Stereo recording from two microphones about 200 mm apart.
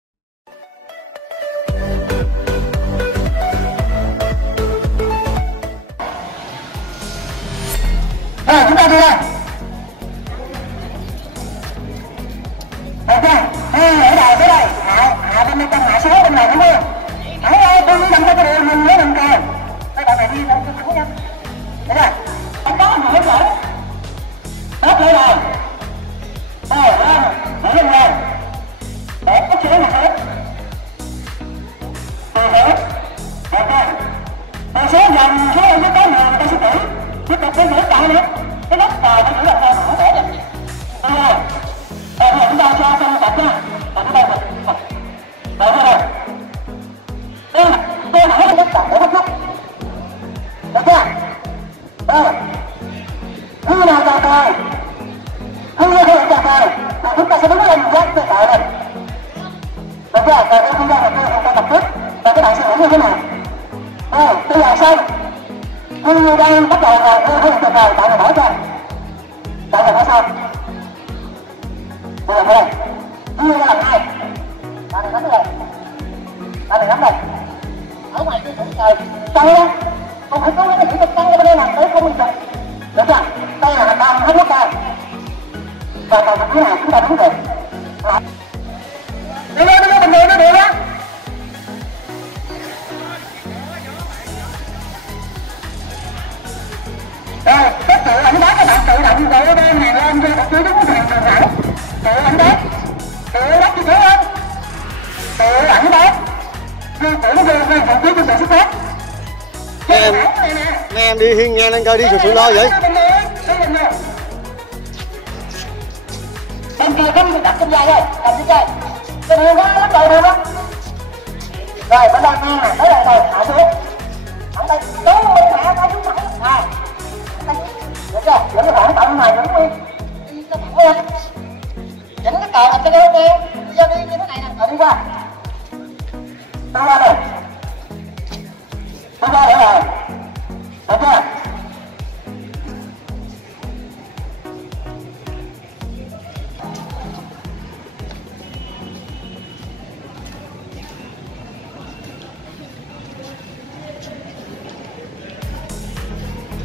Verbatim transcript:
À, chúng ta đi đây. Ok, à, ở đầu tới đây, hạ, hạ bên trong hạ xuống bên này đúng không? Ở đây tôi nằm cho cái đường mình nhớ mình coi. Đây bạn này đi đâu cho thẳng nha. Đây này, không có mà hết rồi. Hết rồi rồi. Rồi, lên, mở lên rồi. Để có chế mà hết. Rồi hết. Ok. Rồi số dòng số em có người người ta sẽ tử. Tiếp tục cái mũi cạo nữa. Cái góc vào cái mũi là sao mở để đi. Đây rồi. Rồi chúng ta cho trong tập nha. Tập cái đây rồi. Rồi thôi rồi. Đây nè, đây là cái góc tập để bắt góc. Được chưa? Rồi. Hư nào chào coi. Hư ra thôi chào coi. Rồi chúng ta sẽ đứng lên góc tự tạo lên. Được chưa? Rồi em không ra được không ta tập tiếp. Rồi các bạn sẽ hiểu như thế nào. Rồi, bây giờ xong. Hư đang bắt đầu rồi, hư hư chào coi, tạo người mở cho. Tạo người mở xong. Bây giờ đây. Hư ra làm hai. Tạo này nắm đây. Tạo này nắm đây. Ở ngoài tôi cũng trời. Căng lên. Không phải có cái gì căng ở bên đây là tới không bị trục. Được chưa? Đây là hành lang hết lúc đây. Và còn một cái này chúng ta đúng được. Đi lên, đi lên, mình đi, nó đi đó. Rồi, các tự ảnh đá các bạn tự động gọi cái bên này lên cho một dưới đúng cái hàng đường rải. Tự ảnh đá. Tự đá như thế lên. Tự ảnh đá. Tự nó vô cái phần dưới cho tự xuất phát. Em, nghe em đi hiên ngang lên coi đi sụt sụt lo vậy. Bên kia có đặt trên vai thôi, đặt trên vai. Cái đường đó lắc đầu luôn đó. Rồi bên đây ngang này, tới đây rồi, hạ xuống. Thẳng tay, đúng mình hạ tay xuống thẳng. À, được chưa? Dẫn cái khoảng tận này vẫn nguyên. Đi cho thẳng lên. Dẫn cái cờ làm cho đeo nè. Đi ra đi như thế này nè, rồi đi qua. Đâu ra rồi. Đâu ra để rồi. Được chưa?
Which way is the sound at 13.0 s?
45° left (ahead or behind).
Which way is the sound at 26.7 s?
35° right (ahead or behind).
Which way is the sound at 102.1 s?
55° left (ahead or behind).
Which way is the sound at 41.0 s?
35° right (ahead or behind).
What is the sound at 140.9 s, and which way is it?
Speech, 25° right (ahead or behind).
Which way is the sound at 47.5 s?
30° right (ahead or behind).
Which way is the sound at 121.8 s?
Centre (ahead or behind).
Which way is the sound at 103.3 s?
50° left (ahead or behind).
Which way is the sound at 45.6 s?
30° right (ahead or behind).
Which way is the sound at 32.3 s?
40° right (ahead or behind).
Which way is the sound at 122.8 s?
25° right (ahead or behind).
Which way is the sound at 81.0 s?
25° right (ahead or behind).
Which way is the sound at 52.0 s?
25° right (ahead or behind).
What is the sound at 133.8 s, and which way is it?
Speech, 25° right (ahead or behind).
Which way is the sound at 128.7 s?
25° right (ahead or behind).